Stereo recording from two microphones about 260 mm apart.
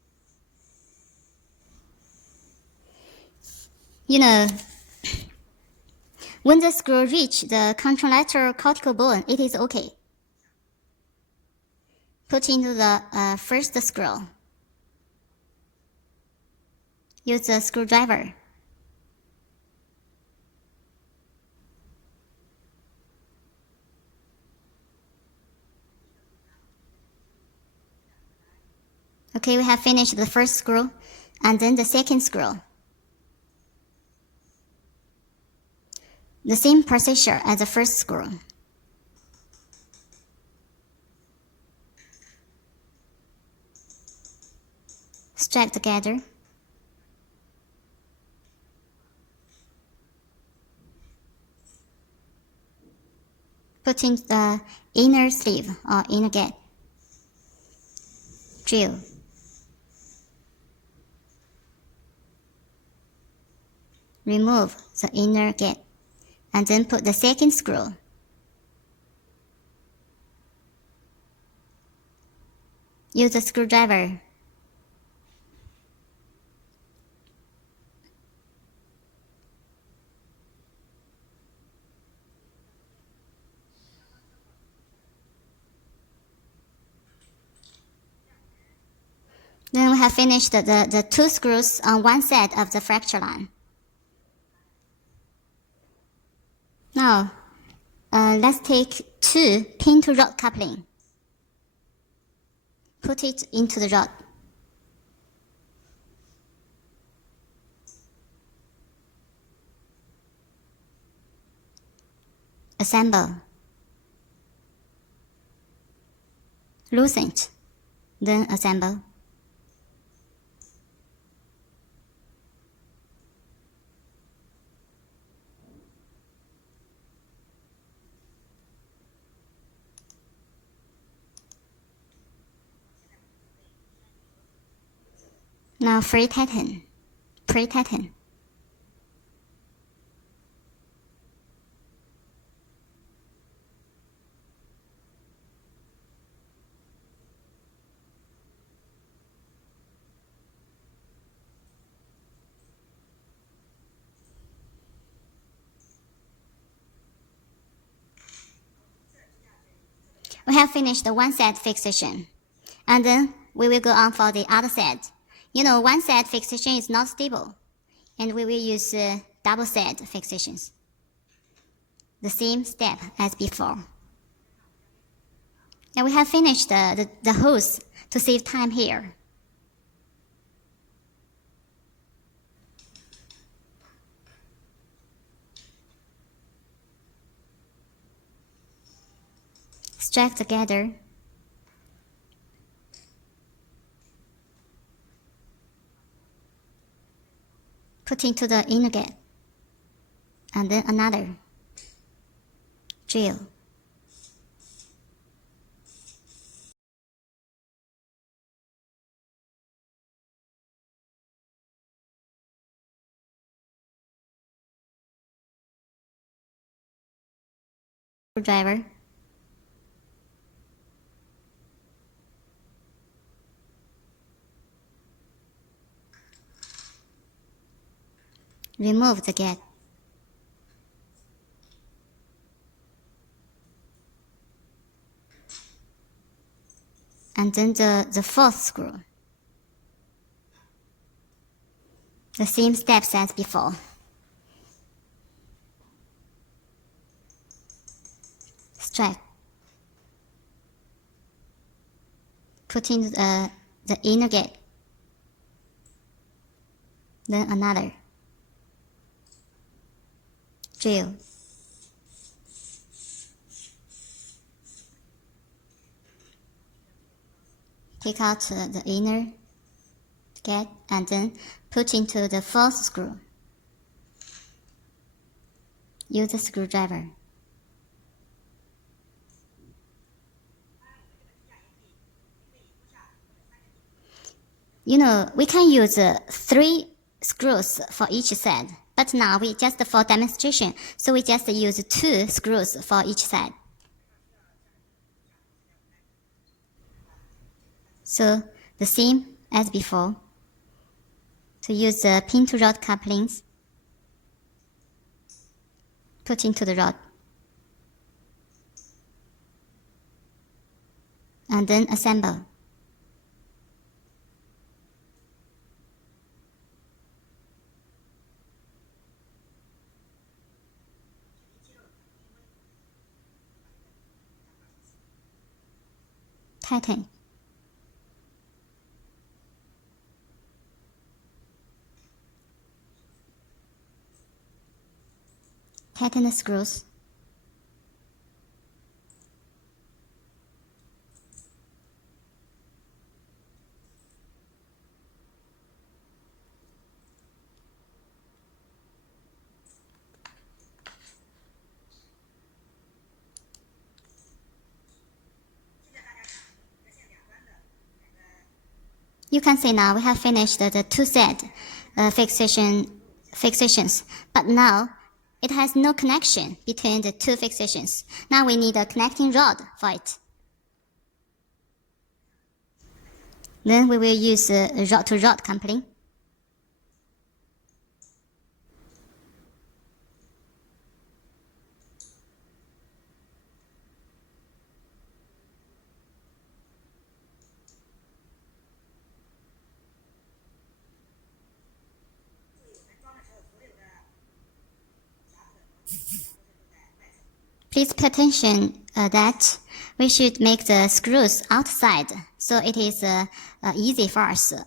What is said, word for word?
You know, when the screw reaches the contralateral cortical bone, it is okay. Put into the uh, first screw. Use a screwdriver. Okay, we have finished the first screw, and then the second screw. The same procedure as the first screw. Strike together. Put in the inner sleeve or inner gate. Drill. Remove the inner gate and then put the second screw. Use a screwdriver. Then we have finished the, the, the two screws on one side of the fracture line. Now, uh, let's take two pin-to-rod coupling. Put it into the rod. Assemble. Loosen it. Then assemble. Now free tighten, pre-tighten. We have finished the one side fixation, and then we will go on for the other side. You know, one side fixation is not stable, and we will use uh, double side fixations. The same step as before. And we have finished the, the, the hose to save time here. Strike together. Put into the inner gate, and then another. Drill. Driver. Remove the gate. And then the, the fourth screw. The same steps as before. Strike. Put in uh, the inner gate. Then another. Drill. Take out uh, the inner gate and then put into the fourth screw. Use the screwdriver. You know, we can use uh, three screws for each side, but now we just for demonstration, so we just use two screws for each side. So the same as before. To use the pin to rod couplings, put into the rod, and then assemble. Tighten. Tighten the screws. You can see now we have finished the, the two set uh, fixation fixations, but now it has no connection between the two fixations. Now we need a connecting rod for it. Then we will use a uh, rod-to-rod coupling. Please pay attention uh, that we should make the screws outside, so it is uh, uh, easy for us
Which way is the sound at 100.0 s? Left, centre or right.
Left.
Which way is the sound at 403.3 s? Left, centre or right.
Centre.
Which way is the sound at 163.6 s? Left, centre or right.
Left.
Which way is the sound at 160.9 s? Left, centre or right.
Left.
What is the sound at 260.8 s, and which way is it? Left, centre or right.
A woman's voice, left.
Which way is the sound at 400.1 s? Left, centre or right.
Left.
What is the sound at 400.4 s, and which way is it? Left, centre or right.
A woman's voice, centre.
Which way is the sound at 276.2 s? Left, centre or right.
Left.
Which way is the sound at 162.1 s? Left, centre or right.
Left.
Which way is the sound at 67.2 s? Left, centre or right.
Left.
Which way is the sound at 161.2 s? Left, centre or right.
Centre.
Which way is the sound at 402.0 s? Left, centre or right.
Left.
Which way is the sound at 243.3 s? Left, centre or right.
Left.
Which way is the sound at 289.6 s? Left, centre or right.
Left.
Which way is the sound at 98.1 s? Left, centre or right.
Centre.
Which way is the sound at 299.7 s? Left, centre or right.
Left.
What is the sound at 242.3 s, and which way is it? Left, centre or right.
A woman's voice, left.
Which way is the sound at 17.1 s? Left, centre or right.
Left.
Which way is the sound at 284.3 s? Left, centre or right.
Centre.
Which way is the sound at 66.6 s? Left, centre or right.
Left.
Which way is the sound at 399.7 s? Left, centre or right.
Centre.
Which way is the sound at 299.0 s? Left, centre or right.
Centre.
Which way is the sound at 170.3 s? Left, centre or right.
Left.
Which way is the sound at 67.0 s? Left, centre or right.
Left.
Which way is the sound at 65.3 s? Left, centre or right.
Left.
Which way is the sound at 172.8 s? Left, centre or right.
Left.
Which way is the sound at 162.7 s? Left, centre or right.
Left.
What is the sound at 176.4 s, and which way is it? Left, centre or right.
A woman's voice, left.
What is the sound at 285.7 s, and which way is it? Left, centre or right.
A woman's voice, left.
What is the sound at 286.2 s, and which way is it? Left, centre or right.
A woman's voice, centre.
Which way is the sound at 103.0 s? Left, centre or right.
Left.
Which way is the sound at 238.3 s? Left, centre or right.
Left.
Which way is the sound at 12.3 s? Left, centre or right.
Left.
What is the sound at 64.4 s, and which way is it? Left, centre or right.
A woman's voice, left.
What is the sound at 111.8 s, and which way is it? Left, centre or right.
Tick-tock, left.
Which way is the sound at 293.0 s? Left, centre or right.
Centre.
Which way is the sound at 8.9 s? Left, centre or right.
Left.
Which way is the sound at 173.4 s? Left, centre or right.
Left.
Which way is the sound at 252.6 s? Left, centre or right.
Left.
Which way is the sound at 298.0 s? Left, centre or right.
Left.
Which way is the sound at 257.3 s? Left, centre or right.
Centre.